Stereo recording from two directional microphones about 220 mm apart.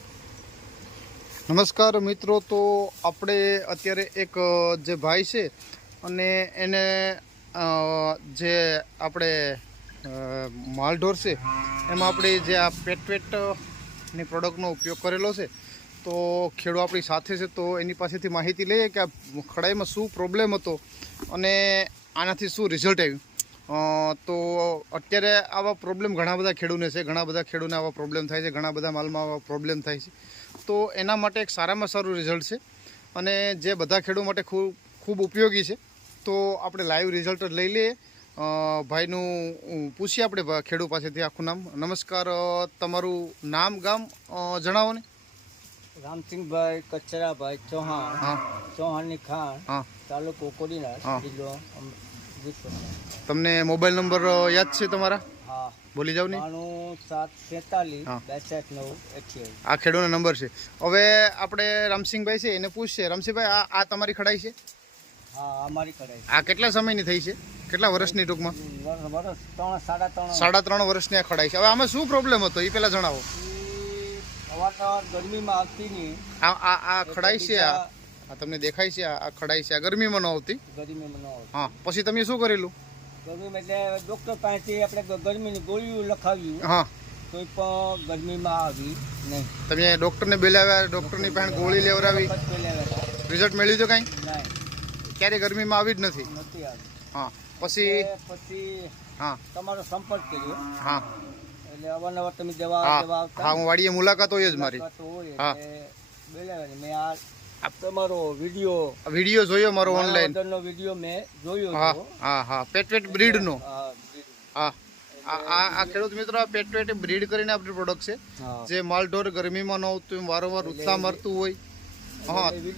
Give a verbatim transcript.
નમસ્કાર મિત્રો, તો આપણે અત્યારે એક જે ભાઈ છે અને એને જે આપણે માલઢોર છે એમાં આપણે જે આ પેટવેટની પ્રોડક્ટનો ઉપયોગ કરેલો છે, તો ખેડૂત આપણી સાથે છે, તો એની પાસેથી માહિતી લઈએ કે આ ખડાઈમાં શું પ્રોબ્લેમ હતો અને આનાથી શું રિઝલ્ટ આવ્યું. તો અત્યારે આવા પ્રોબ્લેમ ઘણા બધા ખેડૂને છે, ઘણા બધા ખેડૂને આવા પ્રોબ્લેમ થાય છે, ઘણા બધા માલમાં આવા પ્રોબ્લેમ થાય છે. તો એના માટે એક સારામાં સારું રિઝલ્ટ છે અને જે બધા ખેડૂત માટે ખૂબ ખૂબ ઉપયોગી છે. તો આપણે લાઈવ રિઝલ્ટ લઈ લઈએ. ભાઈનું પૂછીએ આપણે ખેડૂત પાસેથી આખું નામ. નમસ્કાર, તમારું નામ ગામ જણાવો ને. રામસિંહભાઈ કચરાભાઈ ચૌહાણ, હા ચૌહાણની ખાણ, હા તાલુકો કોડીનાર, જિલ્લો તમને મોબાઈલ નંબર યાદ છે તમારા? હા, બોલી જાવ ને. સાત સેતાલીસ બેસઠ નવ અઠ્યાવીસ આ ખેડૂતનો નંબર છે. હવે આપણે રામસિંહભાઈ છે એને પૂછશે. રામસિંહભાઈ, આ આ તમારી ખડાઈ છે? હા, અમારી ખડાઈ. આ કેટલા સમયની થઈ છે? કેટલા વર્ષની? ટૂંકમાં વર્ષ ત્રણ સાડા ત્રણ સાડા ત્રણ વર્ષની આ ખડાઈ છે. હવે આમાં શું પ્રોબ્લેમ હતો એ પહેલા જણાવો. અવારનવાર ગરમીમાં આવતી નહીં. આ આ આ ખડાઈ છે, આ તમને દેખાય છે, આ ખડાઈ છે, આ ગરમીમાં ન આવતી. ગરમીમાં ન આવતી. હા, પછી તમે શું કરેલું? ગરમીમાં એટલે ડોક્ટર પાસેથી આપણે ગરમીની ગોળીઓ લખાવ્યું. હા, કોઈ પણ ગરમીમાં આવી નહીં. તમે ડોક્ટરને બોલાવ્યા, ડોક્ટરની પાસે ગોળી લેવડાવી, રિઝલ્ટ મળ્યું તો કાંઈ નહીં? ક્યારે ગરમીમાં આવી જ નથી? નથી આવી. હા, પછી પછી હા તમારો સંપર્ક કર્યો. હા, એટલે અવારનવાર તમે દવા દવા આવતા. હા, હું વાડીએ મુલાકાત હોય જ મારી. હા, બોલાવ્યા. મેં આ તમારો વિડિયો વિડિયો જોયો મારો ઓનલાઈન નો વિડિયો મેં જોયો. હા હા હા પેટવેટ બ્રીડ નો. હા, આ આ ખેડૂત મિત્રો આ પેટવેટ બ્રીડ કરીને આપણી પ્રોડક્ટ છે, જે માલઢોર ગરમીમાં ન આવતું, વારંવાર ઉથલા મારતું હોય. હા,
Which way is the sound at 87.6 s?
20° right (ahead or behind).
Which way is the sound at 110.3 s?
10° right (ahead or behind).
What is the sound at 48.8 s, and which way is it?
Speech, 5° left (ahead or behind).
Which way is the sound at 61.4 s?
5° left (ahead or behind).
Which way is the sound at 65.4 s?
30° right (ahead or behind).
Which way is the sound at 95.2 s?
10° left (ahead or behind).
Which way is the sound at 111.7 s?
5° left (ahead or behind).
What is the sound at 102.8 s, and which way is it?
Speech, 15° left (ahead or behind).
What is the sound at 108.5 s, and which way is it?
Speech, 10° right (ahead or behind).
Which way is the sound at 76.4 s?
10° left (ahead or behind).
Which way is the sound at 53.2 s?
10° left (ahead or behind).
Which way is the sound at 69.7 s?
15° right (ahead or behind).